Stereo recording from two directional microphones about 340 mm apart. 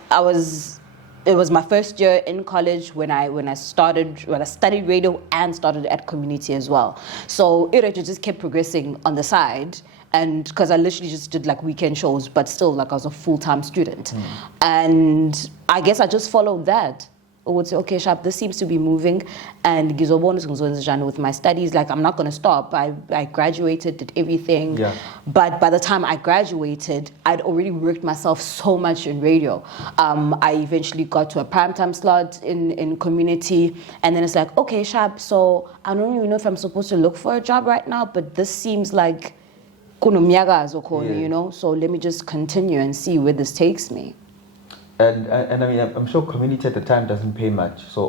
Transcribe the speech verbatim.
I was, it was my first year in college when I when I started, when I studied radio and started at community as well. So iRadio just kept progressing on the side. And because I literally just did like weekend shows, but still like I was a full-time student. Mm. And I guess I just followed that. I would say, okay, Sharp, this seems to be moving. And with my studies, like I'm not going to stop. I, I graduated, did everything. Yeah. But by the time I graduated, I'd already worked myself so much in radio. Um, I eventually got to a primetime slot in, in community. And then it's like, okay, Sharp, so I don't even know if I'm supposed to look for a job right now, but this seems like yeah. you know, so let me just continue and see where this takes me. And, and I mean, I'm sure community at the time doesn't pay much. So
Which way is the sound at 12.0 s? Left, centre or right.
Centre.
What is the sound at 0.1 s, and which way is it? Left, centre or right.
Speech, centre.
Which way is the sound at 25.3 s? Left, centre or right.
Centre.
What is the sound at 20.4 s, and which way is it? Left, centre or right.
A woman's voice, centre.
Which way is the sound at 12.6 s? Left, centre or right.
Centre.